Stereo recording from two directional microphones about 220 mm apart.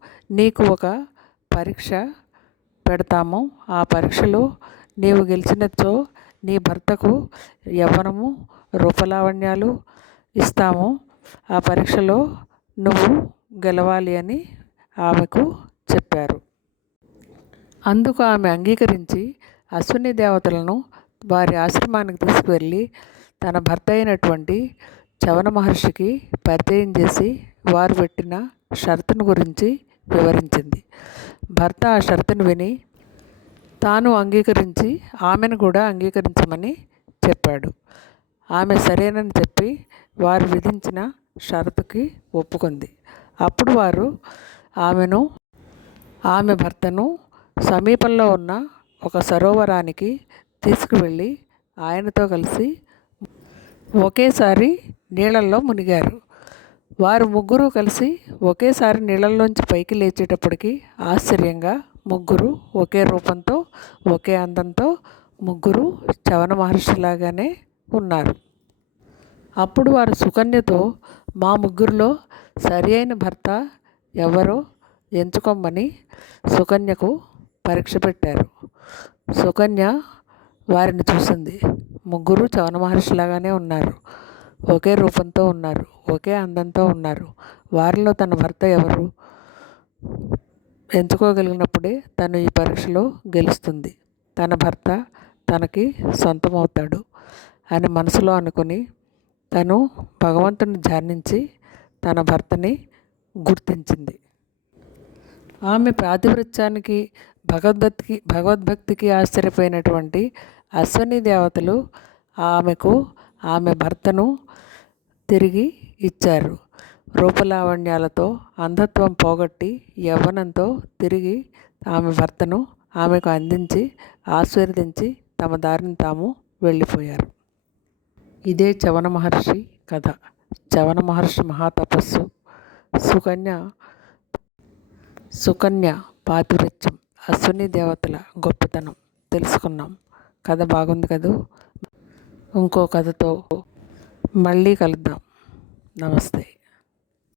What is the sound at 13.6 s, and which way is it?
Speech, 55° left (ahead or behind).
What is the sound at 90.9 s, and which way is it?
A woman's voice, 55° left (ahead or behind).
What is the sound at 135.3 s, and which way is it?
Speech, 40° left (ahead or behind).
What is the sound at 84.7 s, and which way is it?
A woman's voice, 55° left (ahead or behind).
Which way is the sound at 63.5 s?
45° left (ahead or behind).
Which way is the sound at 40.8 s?
50° left (ahead or behind).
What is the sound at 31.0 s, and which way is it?
Speech, 55° left (ahead or behind).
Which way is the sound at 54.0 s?
55° left (ahead or behind).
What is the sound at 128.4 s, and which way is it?
Speech, 35° left (ahead or behind).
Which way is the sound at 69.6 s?
45° left (ahead or behind).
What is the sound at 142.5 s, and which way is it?
Speech, 40° left (ahead or behind).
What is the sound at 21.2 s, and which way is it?
Speech, 50° left (ahead or behind).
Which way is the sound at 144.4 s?
55° left (ahead or behind).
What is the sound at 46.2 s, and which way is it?
Speech, 50° left (ahead or behind).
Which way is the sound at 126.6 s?
50° left (ahead or behind).